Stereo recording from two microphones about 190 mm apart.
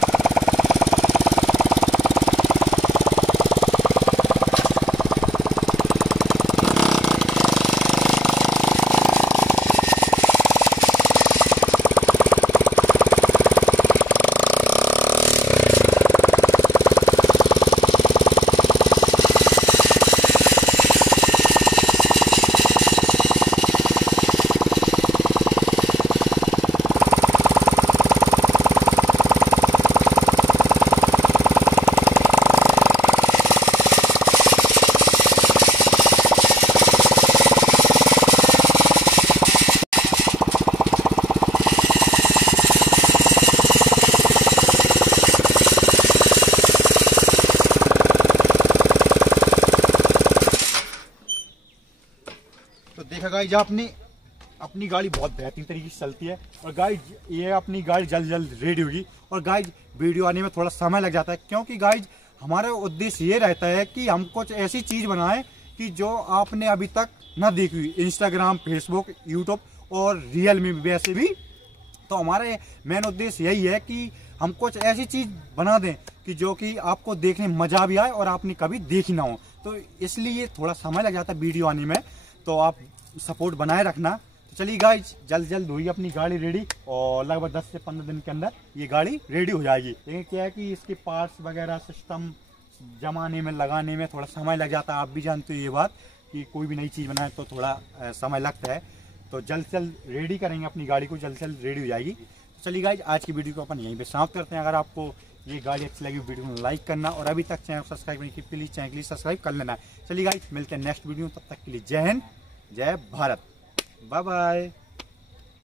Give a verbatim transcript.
तो देखा गाइस आपने अपनी गाड़ी बहुत बेहतरीन तरीके से चलती है और गाइस ये अपनी गाड़ी जल्द जल्द रेडी होगी। और गाइस वीडियो आने में थोड़ा समय लग जाता है क्योंकि गाइस हमारा उद्देश्य ये रहता है कि हम कुछ ऐसी चीज़ बनाएं कि जो आपने अभी तक न देखी हुई, इंस्टाग्राम, फेसबुक, यूट्यूब और रियल में भी वैसे भी। तो हमारा मेन उद्देश्य यही है कि हम कुछ ऐसी चीज़ बना दें कि जो कि आपको देखने में मज़ा भी आए और आपने कभी देखी ना हो। तो इसलिए थोड़ा समय लग जाता है वीडियो आने में, तो आप सपोर्ट बनाए रखना। तो चलिए गाइज जल्द जल्द हुई अपनी गाड़ी रेडी और लगभग दस से पंद्रह दिन के अंदर ये गाड़ी रेडी हो जाएगी। लेकिन क्या है कि इसके पार्ट्स वगैरह सिस्टम जमाने में लगाने में थोड़ा समय लग जाता है। आप भी जानते हो ये बात कि कोई भी नई चीज़ बनाए तो थोड़ा समय लगता है। तो जल्द से जल्द रेडी करेंगे अपनी गाड़ी को, जल्द से जल्द रेडी हो जाएगी। तो चलिए गाइज आज की वीडियो को अपन यहीं पे समाप्त करते हैं। अगर आपको ये गाड़ी अच्छी लगी वीडियो को लाइक करना और अभी तक चैनल सब्सक्राइब नहीं की प्लीज़ चैनल के लिए सब्सक्राइब कर लेना। चलिए गाइज मिलते हैं नेक्स्ट वीडियो, तब तक के लिए जय हिंद जय भारत, बाय बाय।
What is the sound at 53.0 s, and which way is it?
Pigeon, centre (ahead or behind).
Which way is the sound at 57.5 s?
15° right (ahead or behind).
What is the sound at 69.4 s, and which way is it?
Speech, 20° right (ahead or behind).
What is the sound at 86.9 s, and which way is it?
Speech, 15° right (ahead or behind).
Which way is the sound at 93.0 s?
10° right (ahead or behind).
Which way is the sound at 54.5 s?
Centre (ahead or behind).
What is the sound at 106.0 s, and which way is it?
Speech, 20° right (ahead or behind).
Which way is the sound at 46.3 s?
5° right (ahead or behind).